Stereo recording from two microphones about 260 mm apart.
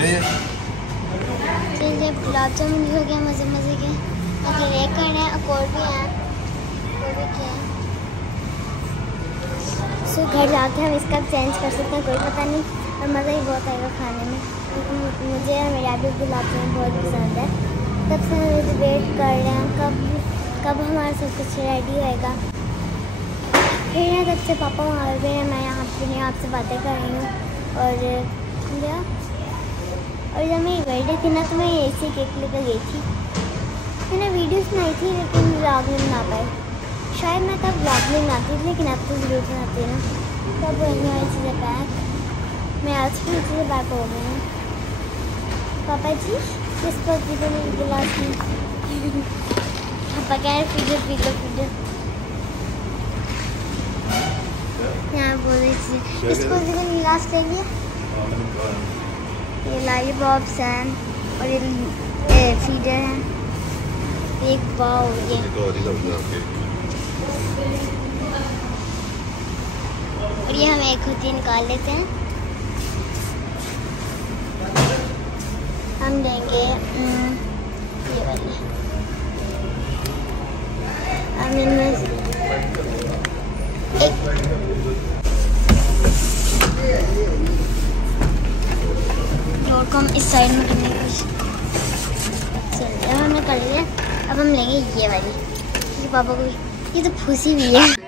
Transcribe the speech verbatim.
गुलाब जामुन भी हो गया मज़े मज़े के, बाकी रेकड़ है और भी हैं, और भी क्या है। सो घर जाके हम इसका चेंज कर सकते हैं, कोई पता नहीं, और मज़ा ही बहुत आएगा खाने में। मुझे मेरे अभी गुलाब जामुन बहुत पसंद है। तब से हम वेट कर रहे हैं कब कब हमारा सब कुछ रेडी होएगा। फिर है तब से पापा वहाँ पे हैं, मैं यहाँ पे आपसे बातें कर रही हूँ। और क्या और जब मेरी बर्थडे थी ना तो मैं ऐसे केक लेकर गई थी। मैंने वीडियोस बनाई थी लेकिन व्लॉग नहीं बना पाई। शायद मैं तब व्लॉग नहीं बनाती थी, लेकिन अब तो वीडियो बनाती ना। तब मेरी चीज़ें पैक, मैं आज की चीज़ें पैक हो गई हूँ। पापा जी किस पर गिलास में पापा कह रहे P low P low P low. यहाँ बोल रही थी इसको गिलास ले लिया। ये लॉलीपॉप्स हैं और ये फीडर हैं, एक बाउल ये और ये हम एक खुद ही निकाल लेते हैं। हम देंगे ये वाले, हम इनमें एक डोर को हम इस साइड में करने की कोशिश। चलिए अब हमने कर लिया। अब हम लेंगे ये वाली, ये पापा को भी, ये तो फूसी भी है।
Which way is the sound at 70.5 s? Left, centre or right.
Centre.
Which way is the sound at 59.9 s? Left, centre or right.
Centre.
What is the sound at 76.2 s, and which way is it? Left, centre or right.
Speech, centre.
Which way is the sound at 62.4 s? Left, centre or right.
Centre.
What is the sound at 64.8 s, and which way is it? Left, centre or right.
Speech, centre.